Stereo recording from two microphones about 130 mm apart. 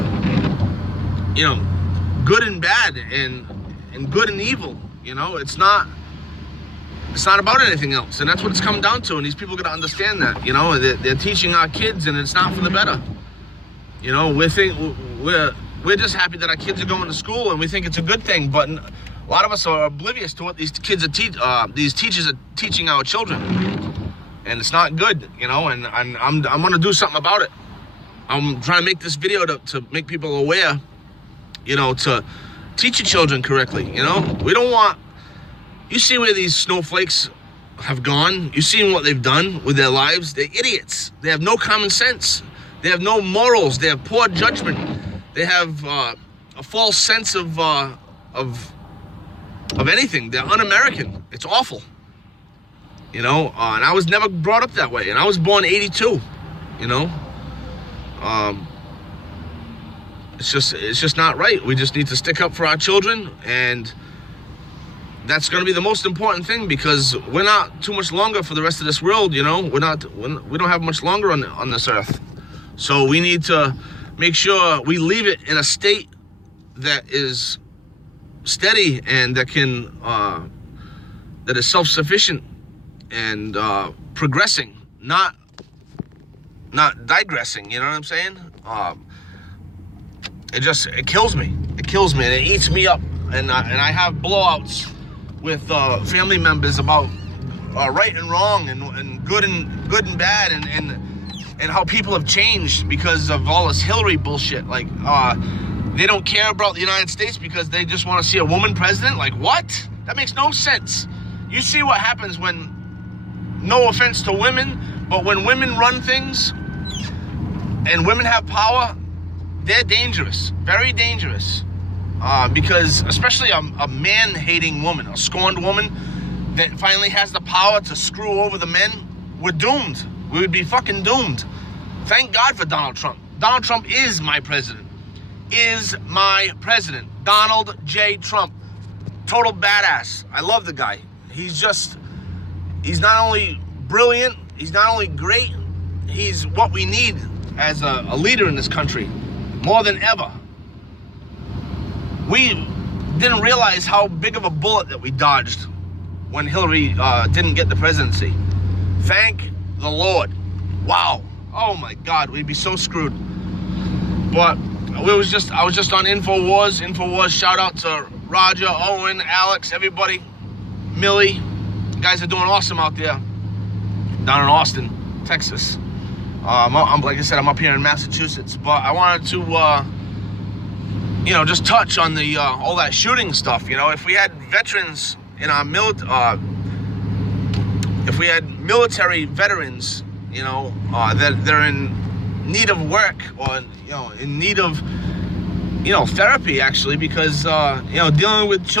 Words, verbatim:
you know, good and bad, and and good and evil. You know, it's not it's not about anything else, and that's what it's coming down to. And these people got to understand that. You know, they're, they're teaching our kids, and it's not for the better. You know, we think we're we're just happy that our kids are going to school, and we think it's a good thing. But a lot of us are oblivious to what these kids are te- uh, these teachers are teaching our children, and it's not good. You know, and, and I'm I'm gonna do something about it. I'm trying to make this video to, to make people aware. You know, to teach your children correctly. You know, we don't want. You see where these snowflakes have gone. You've seen what they've done with their lives. They're idiots. They have no common sense. They have no morals. They have poor judgment. They have uh, a false sense of uh, of of anything. They're un-American. It's awful. You know, uh, and I was never brought up that way. And I was born eighty-two. You know, um, it's just it's just not right. We just need to stick up for our children, and that's going to be the most important thing, because we're not too much longer for the rest of this world. You know, we're not we're, we don't have much longer on on this earth. So we need to make sure we leave it in a state that is steady and that can uh, that is self-sufficient and uh, progressing, not not digressing. You know what I'm saying? Um, it just it kills me. It kills me, and it eats me up. And I, and I have blowouts with uh, family members about uh, right and wrong, and, and good and good and bad, and, and and how people have changed because of all this Hillary bullshit. Like, uh, they don't care about the United States because they just want to see a woman president. Like, what? That makes no sense. You see what happens when, no offense to women, but when women run things and women have power, they're dangerous, very dangerous. Uh, because especially a, a man-hating woman, a scorned woman that finally has the power to screw over the men, we're doomed. We would be fucking doomed. Thank God for Donald Trump. Donald Trump is my president. Is my president. Donald J. Trump. Total badass. I love the guy. He's just, he's not only brilliant, he's not only great, he's what we need as a, a leader in this country, more than ever. We didn't realize how big of a bullet that we dodged when Hillary uh, didn't get the presidency. Thank the Lord. Wow. Oh my God, we'd be so screwed. But it was just, I was just on InfoWars. InfoWars, shout out to Roger, Owen, Alex, everybody, Millie. You guys are doing awesome out there down in Austin, Texas. Um, I'm, like I said, I'm up here in Massachusetts, but I wanted to, uh, you know, just touch on the uh, all that shooting stuff. You know, if we had veterans in our mil- uh, if we had military veterans, you know, uh, that they're in need of work, or you know, in need of, you know, therapy actually, because uh, you know, dealing with children.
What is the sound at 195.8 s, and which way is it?
Speech, 10° left (ahead or behind).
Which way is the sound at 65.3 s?
Centre (ahead or behind).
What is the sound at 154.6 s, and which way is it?
Speech, 20° left (ahead or behind).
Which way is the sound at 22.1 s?
5° left (ahead or behind).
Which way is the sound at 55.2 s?
10° left (ahead or behind).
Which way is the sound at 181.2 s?
5° left (ahead or behind).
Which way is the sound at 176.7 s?
20° left (ahead or behind).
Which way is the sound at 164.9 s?
10° left (ahead or behind).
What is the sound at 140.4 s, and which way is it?
Speech, 25° left (ahead or behind).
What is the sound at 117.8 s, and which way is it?
Speech, 15° left (ahead or behind).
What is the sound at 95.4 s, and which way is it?
Speech, 15° left (ahead or behind).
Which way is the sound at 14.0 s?
15° left (ahead or behind).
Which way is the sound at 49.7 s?
Centre (ahead or behind).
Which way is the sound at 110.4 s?
10° left (ahead or behind).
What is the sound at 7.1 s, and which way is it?
Speech, 5° left (ahead or behind).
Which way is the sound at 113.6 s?
15° left (ahead or behind).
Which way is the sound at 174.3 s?
15° left (ahead or behind).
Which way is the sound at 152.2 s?
10° left (ahead or behind).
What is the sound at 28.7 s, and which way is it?
Speech, centre (ahead or behind).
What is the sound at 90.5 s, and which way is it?
Speech, 10° left (ahead or behind).